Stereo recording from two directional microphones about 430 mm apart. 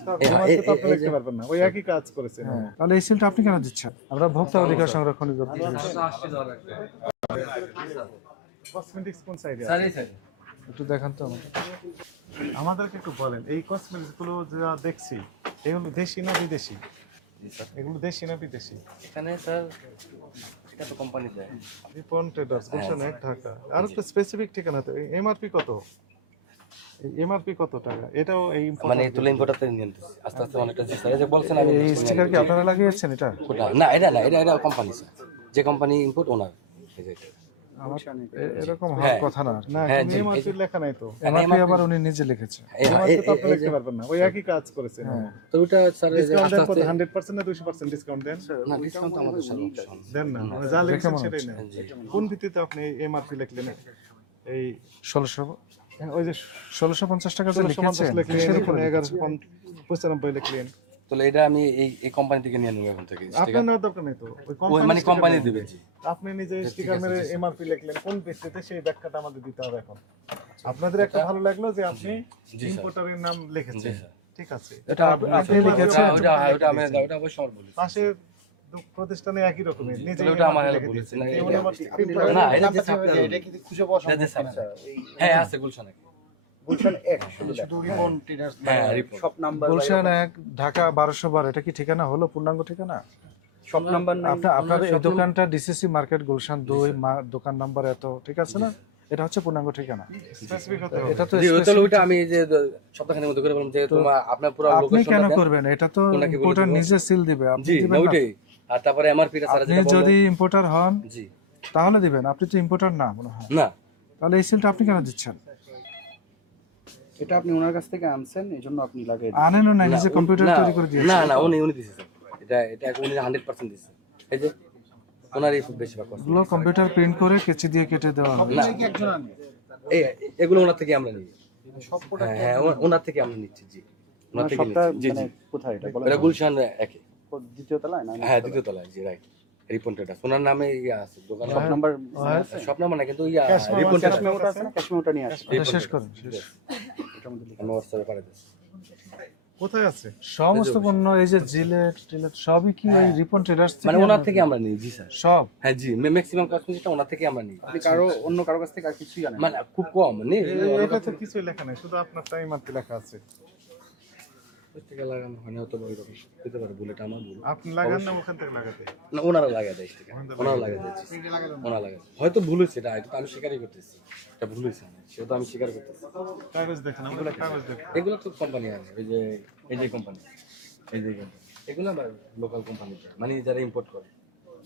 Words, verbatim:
তাহলে এই সিলটা আপনি কেন দিচ্ছেন? আমরা ভোক্তা অধিকার সংরক্ষণের জন্য কসমেটিক্স কোন সাইডে আছে একটু দেখান তো আমাদেরকে একটু বলেন। এই কসমেটিক্স গুলো যা দেখছি এগুলো দেশি না বিদেশি? এগুলো দেশি না বিদেশি? এখানে স্যার এটা তো কোম্পানি দেয়। রিপন ট্রেডার্স গুলশান এক ঢাকা। আর একটু স্পেসিফিক ঠিকানা তো এমআরপি কত? এমআরপি কত টাকা? এটাও এই মানে তুলে ইম্পোর্টারতে নিয়েছে আস্তে আস্তে অনেকটা যে স্যার যে বলছেন আমি এই স্টিকার কি আপনারা লাগিয়েছেন এটা? না এটা না এটা এটা কোম্পানি স্যার, যে কোম্পানি ইম্পোর্ট ওনার এরকম হওয়ার কথা না। না এমআরপি লেখা নাই তো, এমআরপি আবার উনি নিজে লিখেছে। এমআরপি তো আপনি লিখতে পারবেন না, ওই একই কাজ করেছেন। তো ওটা স্যার আস্তে আস্তে একশো পার্সেন্ট না দুইশো পার্সেন্ট ডিসকাউন্ট দেন? না ডিসকাউন্ট আমাদের স্যার অপশন দেন না, মানে যা লিখেছেন সেটাই না। কোন ভিত্তিতে আপনি এমআরপি লিখলেন? এই ষোলোশো ওই যে ষোলোশো পঞ্চাশ টাকা যে লিখেছেন এগারোশো পঁচানব্বই লিখলেন। তাহলে এটা আমি এই এই কোম্পানি থেকে নিয়ে নেব এখন থেকে। আপনার নেওয়ার দরকার নেই তো, ওই মানে কোম্পানি দিবে। জি আপনি নিজে স্টিকার মেরে এমআরপি লিখলেন, কোন ভিত্তিতে সেই ব্যাখ্যাটা আমাদের দিতে হবে এখন। আপনাদের একটা ভালো লাগলো যে আপনি ইম্পোর্টারের নাম লিখেছেন, ঠিক আছে, এটা আপনি লিখেছেন, ওটা ওটা আমি ওটা অবশ্যই আমার বলি। পাশে প্রতিষ্ঠানে একই রকমের নিজে ওটা আমার বলেছেন না, না এটা যে এটা কি খুঁজে পাওয়া সম্ভব? হ্যাঁ আছে গুলশান এক গুলশান এক শুধু Ripon traders shop number Gulshan এক ঢাকা বারোশো বার। এটা কি ঠিকানা হলো পূর্ণাঙ্গ ঠিকানা? শপ নাম্বার নাই আপনার আপনার এই দোকানটা ডিসিসি মার্কেট গুলশান দুই দোকান নাম্বার এত, ঠিক আছে না? এটা হচ্ছে পূর্ণাঙ্গ ঠিকানা। স্পেসিফিক হতে হবে। এটা তো তাহলে ওইটা আমি যে সপ্তাহখানের মধ্যে করে বললাম যে তোমার আপনার পুরো লোকেশন আপনি কেন করবেন? এটা তো ইম্পোর্টার নিজে সিল দিবে, আপনি দিবেন না ওইটাই। আর তারপরে এমআরপি টা সারা যেটা যদি ইম্পোর্টার হন জি তাহলে দিবেন। আপনি তো ইম্পোর্টার না মনে হয় না, তাহলে এই সিলটা আপনি কেন দিচ্ছেন? এটা আপনি ওনার কাছ থেকে আনছেন এইজন্য আপনি লাগাই দিবেন। আনেন না নিজে কম্পিউটার তৈরি করে দিয়েছেন? না না উনি উনি দিয়েছেন, এটা এটা উনি একশো পার্সেন্ট দিয়েছেন। এই যে ওনারই বেশি ভাগ কষ্ট গুলো কম্পিউটার প্রিন্ট করে কেচি দিয়ে কেটে দেওয়া হবে। না কি একজন আনে এই এগুলো ওনার থেকে আমরা নিই, সব প্রোডাক্ট হ্যাঁ ওনার থেকে আমরা নিচ্ছি। জি ওনার থেকে জি জি। কোথায় এটা বলেন? এটা গুলশান একে দ্বিতীয় তলায় না? হ্যাঁ দ্বিতীয় তলায়। জি রাইট। রিপন ট্রেডার্স ওনার নামে ইয়া আছে দোকান। শপ নাম্বার শপ নাম্বার না কিন্তু ইয়া রিপন ট্রেডার্স মেমোটা আছে না, ক্যাশ মেমোটা নিয়ে আসেন। এটা শেষ করুন। শেষ এটা মধ্যে লিখে আমি WhatsApp এ পাঠিয়ে দিচ্ছি। কোথায় আছে সমস্ত পণ্য? এই যে জিলেট টিলেট সবই কি ওই রিপন ট্রেডার্স থেকে? মানে ওনার থেকে আমরা নিই। জি স্যার সব। হ্যাঁ জি ম্যাক্সিমাম কসমেটিক্সটা ওনার থেকে আমরা নিই। আপনি কারো অন্য কারো কাছ থেকে আর কিছুই আনেন? মানে খুব কম নেই, এটা তো কিছুই লেখা নাই, শুধু আপনার টাইম আর লেখা আছে। স্টিকার লাগানো হয় না তো ওই রকম দিতে পারে বুলেট আমার বল। আপনি লাগান না ওখান থেকে লাগাতে? না ওনারা লাগা দেয় স্টিকার, ওনারা লাগা দেয়। ওনারা লাগা হয়তো ভুল হয়েছে, এটা আমি স্বীকারই করতেছি এটা ভুল হয়েছে, সেটা আমি স্বীকার করতেছি। কাগজ দেখেন, আমরা কাগজ দেখেন। এগুলো তো কোম্পানি আনে, এই যে এই যে কোম্পানি, এই যে এগুলো লোকাল কোম্পানি মানে যারা ইম্পোর্ট করে।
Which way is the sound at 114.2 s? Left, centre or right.
Left.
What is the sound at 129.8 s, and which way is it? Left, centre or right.
A man's voice, right.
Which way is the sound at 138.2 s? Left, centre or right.
Centre.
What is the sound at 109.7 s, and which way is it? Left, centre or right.
Speech, left.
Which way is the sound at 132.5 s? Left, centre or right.
Right.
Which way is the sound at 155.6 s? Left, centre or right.
Right.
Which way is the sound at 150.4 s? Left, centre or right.
Left.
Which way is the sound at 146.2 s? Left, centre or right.
Left.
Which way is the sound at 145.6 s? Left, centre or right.
Left.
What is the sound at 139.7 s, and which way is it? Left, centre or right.
Speech, centre.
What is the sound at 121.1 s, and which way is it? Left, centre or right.
Speech, centre.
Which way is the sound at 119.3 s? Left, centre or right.
Left.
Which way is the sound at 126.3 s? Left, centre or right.
Left.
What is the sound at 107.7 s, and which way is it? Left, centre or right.
Speech, centre.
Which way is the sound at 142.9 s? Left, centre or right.
Centre.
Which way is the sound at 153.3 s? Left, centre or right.
Left.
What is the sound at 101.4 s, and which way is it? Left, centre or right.
A man's voice, centre.